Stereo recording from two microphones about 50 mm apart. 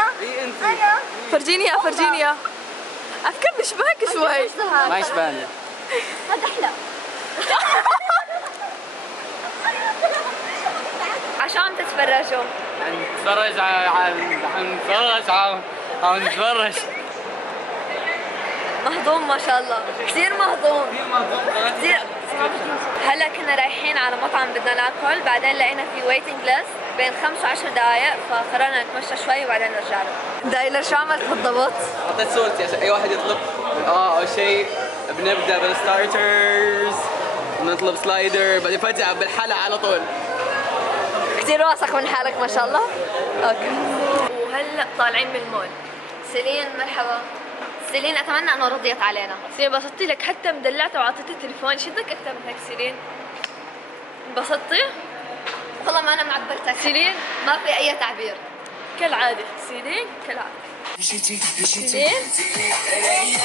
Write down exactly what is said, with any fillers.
اي انت فرجيني اياه فرجيني اياه على فكرة بيشبهك شوي ما يشبهني هذا احلى عشان تتفرجوا نتفرج على نتفرج على نتفرج مهضوم ما شاء الله كثير مهضوم كثير. هلا كنا رايحين على مطعم بدنا ناكل بعدين لقينا في ويتنج ليست بين خمس وعشر دقائق فقررنا نتمشى شوي وبعدين نرجع له. دايلر شو عملت بالضبط؟ حطيت صورتي عشان اي واحد يطلب. اه اول شيء بنبدا بالستارترز بنطلب سلايدر بعدين فجأة بالحلا على طول. كثير واثق من حالك ما شاء الله. اوكي وهلا طالعين من المول. سيلين مرحبا. سيلين اتمنى انه رضيت علينا. سيلين انبسطتي لك حتى مدلعتها وعطيتي التليفون، شو بدك اكثر من هيك سيلين؟ انبسطتي؟ والله ما انا معبرتك سيلين، ما في اي تعبير. كالعاده سيلين كالعاده. سيلين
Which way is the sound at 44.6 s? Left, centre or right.
Centre.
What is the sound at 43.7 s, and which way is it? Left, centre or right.
Speech, right.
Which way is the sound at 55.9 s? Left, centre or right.
Right.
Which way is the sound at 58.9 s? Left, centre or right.
Centre.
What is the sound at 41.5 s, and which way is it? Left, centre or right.
Speech, centre.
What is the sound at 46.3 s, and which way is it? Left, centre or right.
A woman's voice, centre.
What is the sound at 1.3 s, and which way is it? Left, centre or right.
Speech, centre.